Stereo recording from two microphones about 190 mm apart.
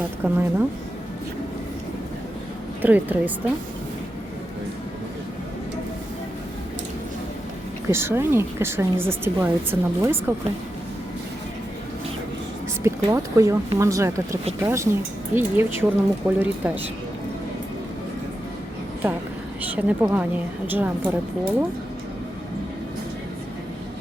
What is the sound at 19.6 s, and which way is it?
Speech, 10° right (ahead or behind).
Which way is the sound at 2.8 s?
10° right (ahead or behind).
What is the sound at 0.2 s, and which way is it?
Speech, 10° right (ahead or behind).